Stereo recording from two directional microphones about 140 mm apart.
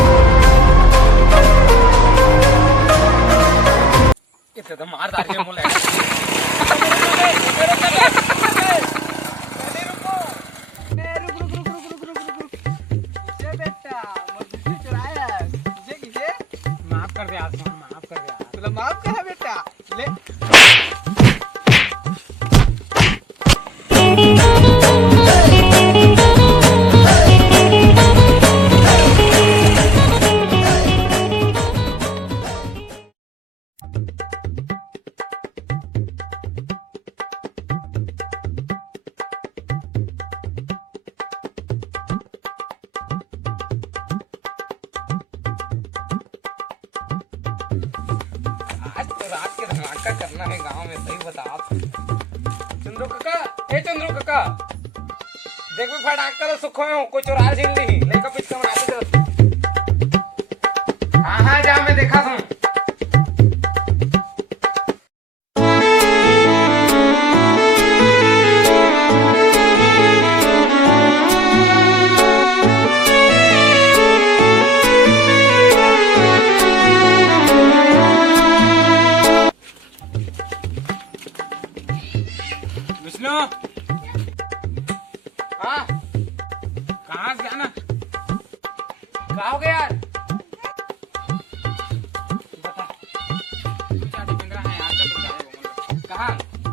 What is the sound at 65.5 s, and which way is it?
Music, centre (ahead or behind).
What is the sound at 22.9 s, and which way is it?
Music, centre (ahead or behind).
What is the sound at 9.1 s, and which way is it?
Horse, 20° left (ahead or behind).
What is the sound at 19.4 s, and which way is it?
Music, centre (ahead or behind).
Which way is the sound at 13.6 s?
Centre (ahead or behind).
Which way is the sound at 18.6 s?
5° left (ahead or behind).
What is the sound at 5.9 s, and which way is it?
Vehicle, 10° left (ahead or behind).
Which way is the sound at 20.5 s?
Centre (ahead or behind).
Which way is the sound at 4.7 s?
10° left (ahead or behind).